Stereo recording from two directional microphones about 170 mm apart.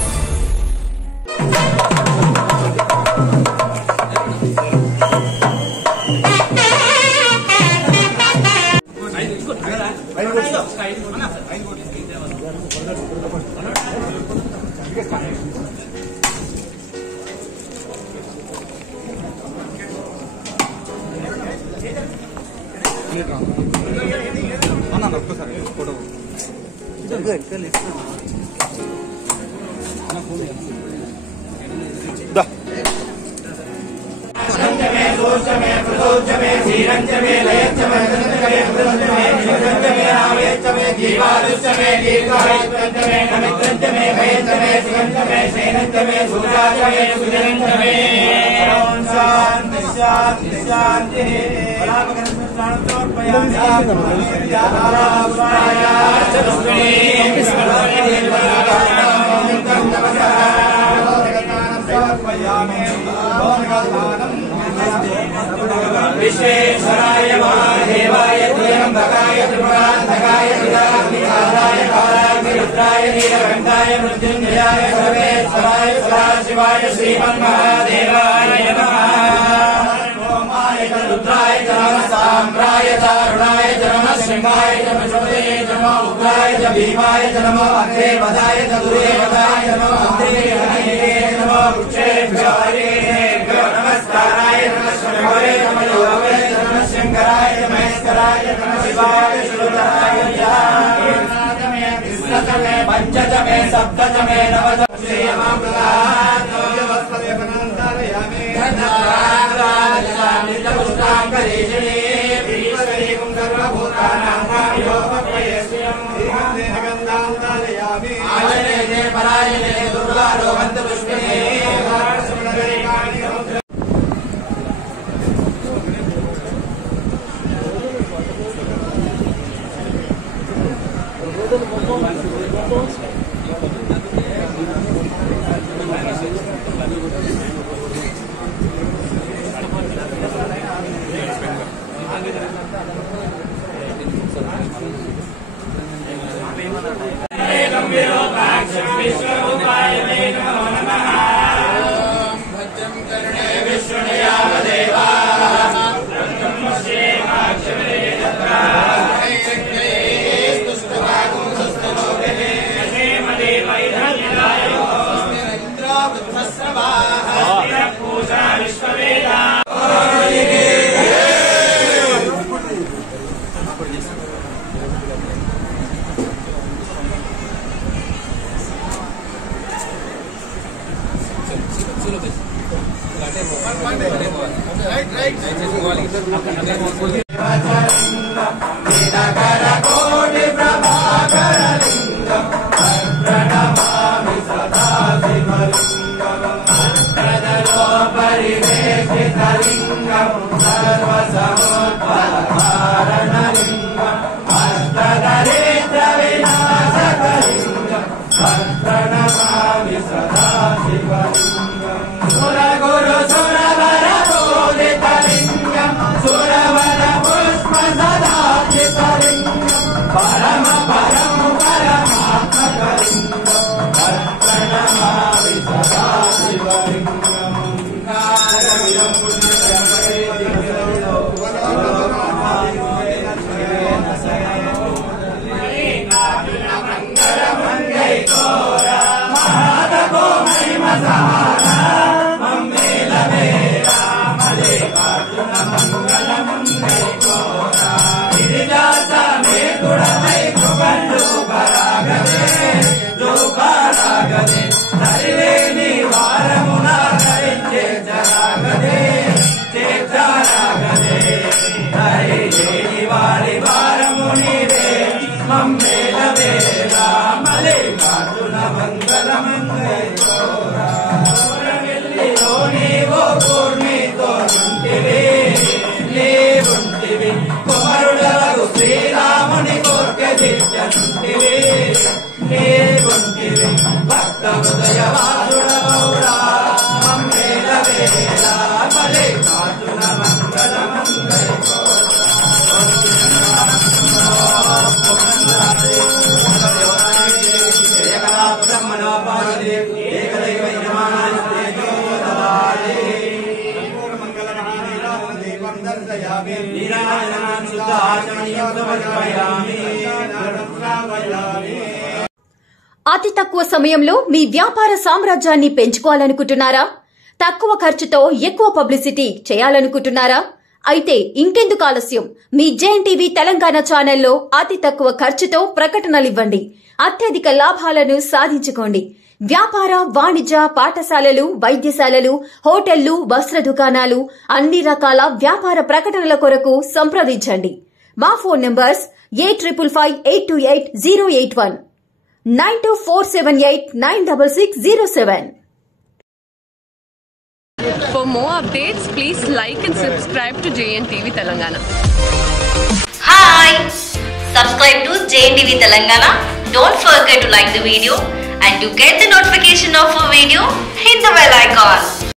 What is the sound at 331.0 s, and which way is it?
A woman's voice, 15° left (ahead or behind).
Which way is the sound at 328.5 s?
Centre (ahead or behind).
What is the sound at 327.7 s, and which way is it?
A woman's voice, 15° left (ahead or behind).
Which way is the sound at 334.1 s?
Centre (ahead or behind).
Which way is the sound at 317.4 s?
5° left (ahead or behind).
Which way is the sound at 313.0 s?
5° left (ahead or behind).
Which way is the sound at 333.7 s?
15° left (ahead or behind).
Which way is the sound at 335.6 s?
Centre (ahead or behind).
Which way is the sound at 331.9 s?
5° left (ahead or behind).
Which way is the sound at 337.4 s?
15° left (ahead or behind).